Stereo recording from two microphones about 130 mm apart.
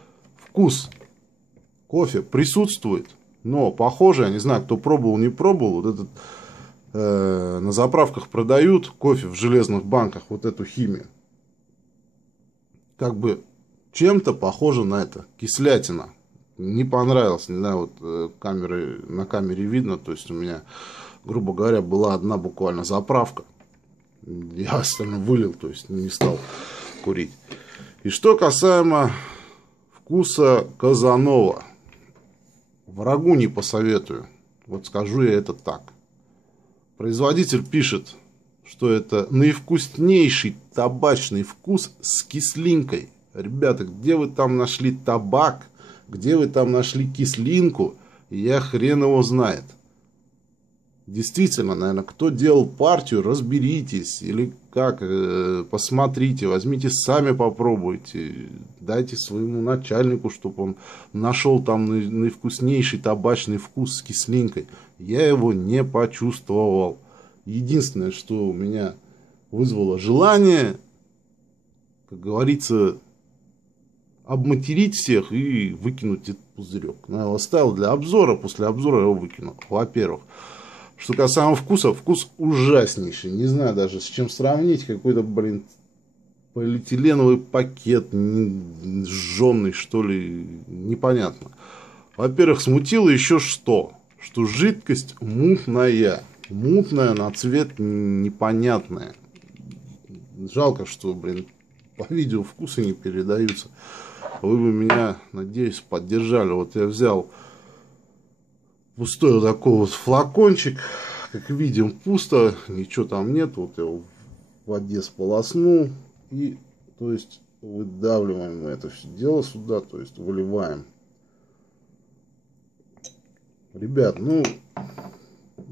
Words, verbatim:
Вкус кофе присутствует, но похоже, я не знаю, кто пробовал, не пробовал, вот этот, э, на заправках продают кофе в железных банках, вот эту химию. Как бы чем-то похоже на это, кислятина. Не понравилось, не знаю, вот э, камеры, на камере видно, то есть у меня, грубо говоря, была одна буквально заправка. Я остальное вылил, то есть не стал курить. И что касаемо вкуса Казанова. Врагу не посоветую. Вот скажу я это так. Производитель пишет, что это наивкуснейший табачный вкус с кислинкой. Ребята, где вы там нашли табак? Где вы там нашли кислинку? Я хрен его знает. Действительно, наверное, кто делал партию, разберитесь. Или как, э, посмотрите, возьмите, сами попробуйте. Дайте своему начальнику, чтобы он нашел там наивкуснейший табачный вкус с кислинкой. Я его не почувствовал. Единственное, что у меня вызвало желание, как говорится, обматерить всех и выкинуть этот пузырек. Но я его оставил для обзора, после обзора я его выкинул. Во-первых. Что касаемо вкуса, вкус ужаснейший. Не знаю даже с чем сравнить. Какой-то, блин, полиэтиленовый пакет, сжженный, что ли, непонятно. Во-первых, смутило еще что? Что жидкость мутная. Мутная, на цвет непонятная. Жалко, что, блин, по видео вкусы не передаются. Вы бы меня, надеюсь, поддержали. Вот я взял пустой вот такой вот флакончик. Как видим, пусто, ничего там нет. Вот я его в воде сполоснул. И, то есть, выдавливаем это все дело сюда. То есть, выливаем. Ребят, ну...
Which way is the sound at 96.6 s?
35° right (ahead or behind).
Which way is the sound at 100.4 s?
15° left (ahead or behind).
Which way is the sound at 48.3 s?
Centre (ahead or behind).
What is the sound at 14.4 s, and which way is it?
Speech, 30° right (ahead or behind).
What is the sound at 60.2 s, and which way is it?
Speech, 5° right (ahead or behind).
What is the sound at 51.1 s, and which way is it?
Speech, 20° right (ahead or behind).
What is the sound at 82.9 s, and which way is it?
Speech, 25° left (ahead or behind).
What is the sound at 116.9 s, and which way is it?
A man's voice, 30° left (ahead or behind).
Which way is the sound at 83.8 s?
30° left (ahead or behind).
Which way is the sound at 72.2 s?
10° right (ahead or behind).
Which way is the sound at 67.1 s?
35° right (ahead or behind).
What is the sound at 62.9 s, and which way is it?
Speech, 10° right (ahead or behind).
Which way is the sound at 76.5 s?
40° right (ahead or behind).